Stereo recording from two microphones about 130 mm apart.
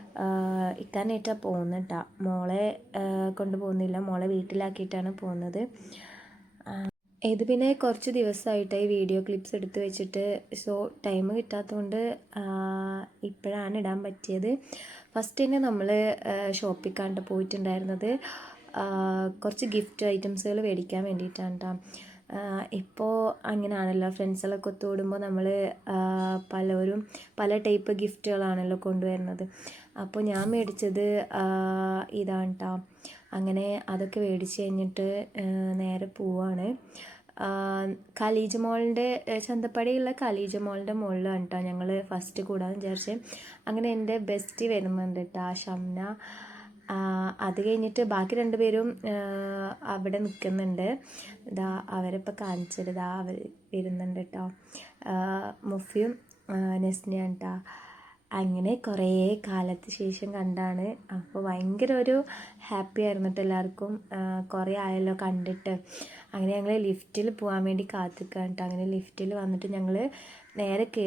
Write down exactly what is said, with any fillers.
ഇക്കാനായിട്ടാണ് പോകുന്നത് കേട്ടോ. മോളെ കൊണ്ടുപോകുന്നില്ല, മോളെ വീട്ടിലാക്കിയിട്ടാണ് പോകുന്നത്. ഇത് പിന്നെ കുറച്ച് ദിവസമായിട്ട് ഈ വീഡിയോ ക്ലിപ്സ് എടുത്ത് വെച്ചിട്ട് സോ ടൈം കിട്ടാത്തതുകൊണ്ട് ഇപ്പോഴാണ് ഇടാൻ പറ്റിയത്. ഫസ്റ്റ് തന്നെ നമ്മൾ ഷോപ്പിൽ കണ്ട് പോയിട്ടുണ്ടായിരുന്നത് കുറച്ച് ഗിഫ്റ്റ് ഐറ്റംസുകൾ മേടിക്കാൻ വേണ്ടിയിട്ടാണ് കേട്ടോ. ഇപ്പോൾ അങ്ങനെയാണല്ലോ, ഫ്രണ്ട്സുകളൊക്കെ ഒത്തുകൂടുമ്പോൾ നമ്മൾ പലരും പല ടൈപ്പ് ഗിഫ്റ്റുകളാണല്ലോ കൊണ്ടുവരുന്നത്. അപ്പോൾ ഞാൻ മേടിച്ചത് ഇതാണ് കേട്ടോ. അങ്ങനെ അതൊക്കെ മേടിച്ച് കഴിഞ്ഞിട്ട് നേരെ പോവാണ്. ഖലീജ് മോളിൻ്റെ ചന്തപ്പടിയുള്ള ഖലീജ് മോളിൻ്റെ മുകളിലാണ് കേട്ടോ ഞങ്ങൾ ഫസ്റ്റ് കൂടാന്ന് വിചാരിച്ചത്. അങ്ങനെ എൻ്റെ ബെസ്റ്റ് വരുന്നുണ്ട് കേട്ടോ, ഷംന. അത് കഴിഞ്ഞിട്ട് ബാക്കി രണ്ടുപേരും അവിടെ നിൽക്കുന്നുണ്ട്. ഇതാ അവരിപ്പോൾ കാണിച്ചത് ഇതാ അവർ വരുന്നുണ്ട് കേട്ടോ. മുഫിയും നെസ്നയാണ് കേട്ടോ. അങ്ങനെ കുറേ കാലത്ത് ശേഷം കണ്ടാണ്. അപ്പോൾ ഭയങ്കര ഒരു ഹാപ്പി ആയിരുന്നിട്ട് എല്ലാവർക്കും. കുറേ ആയല്ലോ കണ്ടിട്ട്. അങ്ങനെ ഞങ്ങൾ ലിഫ്റ്റിൽ പോകാൻ വേണ്ടി കാത്തിക്കാൻ കേട്ടോ. അങ്ങനെ ലിഫ്റ്റിൽ വന്നിട്ട് ഞങ്ങൾ നേരെ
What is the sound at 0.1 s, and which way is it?
Speech, centre (ahead or behind).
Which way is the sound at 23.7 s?
15° right (ahead or behind).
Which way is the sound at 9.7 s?
15° right (ahead or behind).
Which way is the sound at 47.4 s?
15° right (ahead or behind).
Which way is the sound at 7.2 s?
15° right (ahead or behind).